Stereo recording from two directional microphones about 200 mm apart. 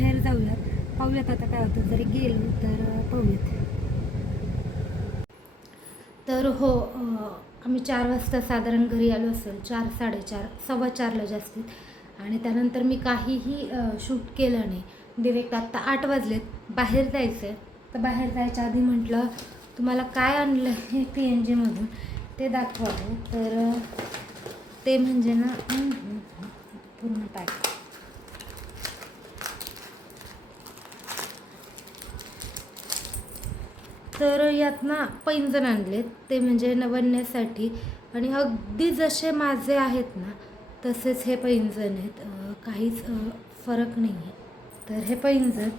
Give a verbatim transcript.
बाहेर जाऊयात, पाहूयात आता काय होतं, जरी गेलो तर पाहूयात. तर हो, आम्ही चार वाजता साधारण घरी आलो असेल, चार साडेचार सव्वा चारला जास्तीत. आणि त्यानंतर मी काहीही शूट केलं नाही. डिरेक्ट आत्ता आठ वाजलेत, बाहेर जायचं आहे. तर बाहेर जायच्या आधी म्हटलं तुम्हाला काय आणलं हे पी एन जीमधून ते दाखवावं. तर ते म्हणजे ना पूर्ण पॅक. तर यात ना पैंजण आणलेत, ते म्हणजे नवरण्यासाठी. आणि अगदी जसे माझे आहेत ना तसेच हे पैंजण आहेत, काहीच फरक नाही आहे. तर हे पैंजण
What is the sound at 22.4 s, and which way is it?
A woman's voice, 5° right (ahead or behind).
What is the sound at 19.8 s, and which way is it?
A woman's voice, centre (ahead or behind).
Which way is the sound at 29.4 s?
15° right (ahead or behind).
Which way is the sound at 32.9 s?
20° right (ahead or behind).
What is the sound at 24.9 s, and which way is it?
A woman's voice, centre (ahead or behind).